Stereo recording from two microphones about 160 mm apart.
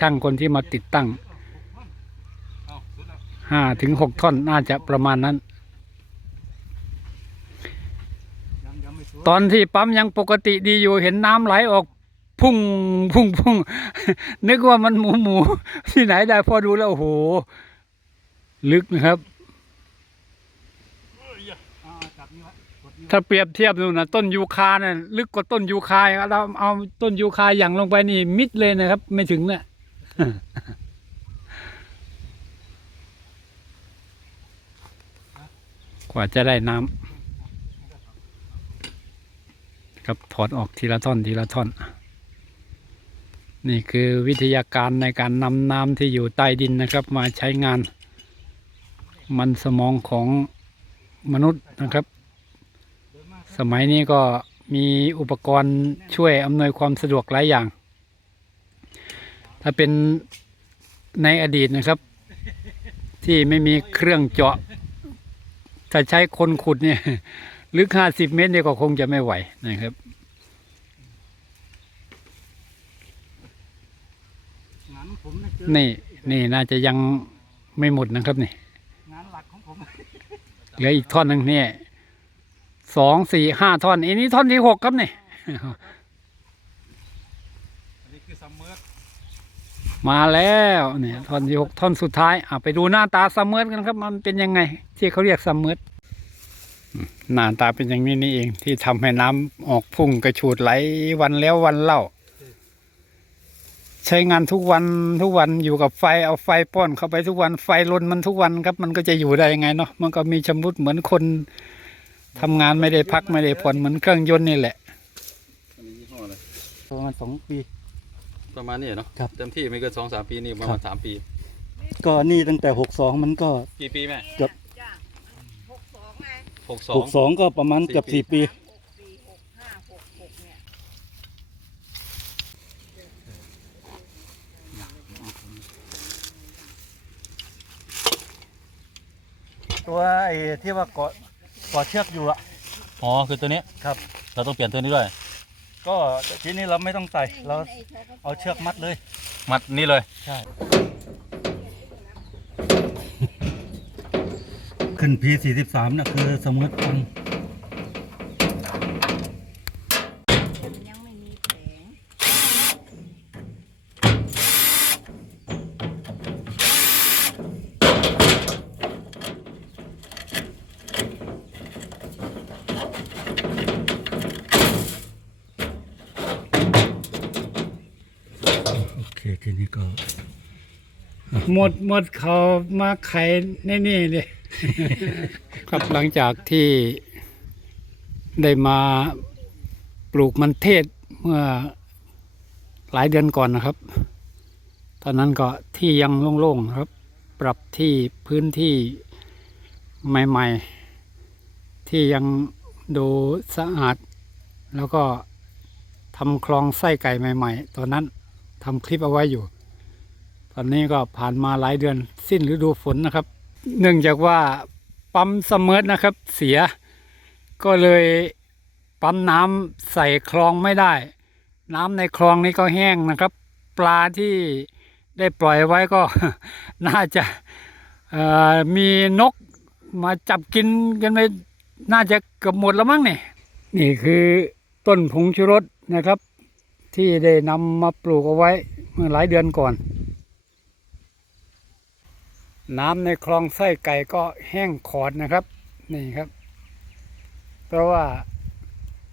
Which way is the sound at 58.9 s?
15° right (ahead or behind).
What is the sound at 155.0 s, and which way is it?
Speech, 90° right.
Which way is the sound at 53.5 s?
15° right (ahead or behind).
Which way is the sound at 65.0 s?
5° right (ahead or behind).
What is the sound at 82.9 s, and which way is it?
Speech, 15° right (ahead or behind).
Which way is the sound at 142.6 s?
55° left (ahead or behind).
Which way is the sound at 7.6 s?
15° right (ahead or behind).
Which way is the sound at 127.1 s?
55° left (ahead or behind).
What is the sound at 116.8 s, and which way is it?
Speech, 55° left (ahead or behind).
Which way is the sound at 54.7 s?
10° right (ahead or behind).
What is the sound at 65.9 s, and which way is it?
Speech, 15° right (ahead or behind).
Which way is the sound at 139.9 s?
20° left (ahead or behind).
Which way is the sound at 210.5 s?
Centre (ahead or behind).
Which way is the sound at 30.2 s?
30° right (ahead or behind).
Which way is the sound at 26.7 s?
35° right (ahead or behind).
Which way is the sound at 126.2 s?
40° right (ahead or behind).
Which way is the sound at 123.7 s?
40° right (ahead or behind).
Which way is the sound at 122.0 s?
50° left (ahead or behind).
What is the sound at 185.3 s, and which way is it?
Speech, centre (ahead or behind).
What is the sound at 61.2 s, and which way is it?
Speech, 15° right (ahead or behind).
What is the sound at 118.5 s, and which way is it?
Speech, 45° right (ahead or behind).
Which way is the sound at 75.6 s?
15° right (ahead or behind).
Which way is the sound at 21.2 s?
10° right (ahead or behind).